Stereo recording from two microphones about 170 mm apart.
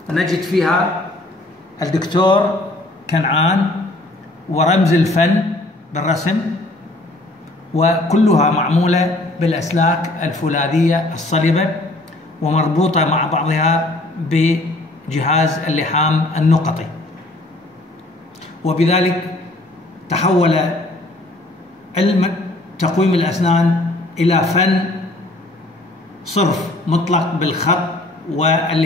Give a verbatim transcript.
نجد فيها الدكتور كنعان ورمز الفن بالرسم، وكلها معمولة بالأسلاك الفولاذية الصلبة ومربوطة مع بعضها بجهاز اللحام النقطي، وبذلك تحول علم تقويم الأسنان إلى فن صرف مطلق بالخط واللحام.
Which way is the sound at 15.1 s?
40° left (ahead or behind).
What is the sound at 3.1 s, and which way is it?
A man's voice, 35° left (ahead or behind).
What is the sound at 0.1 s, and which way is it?
Speech, centre (ahead or behind).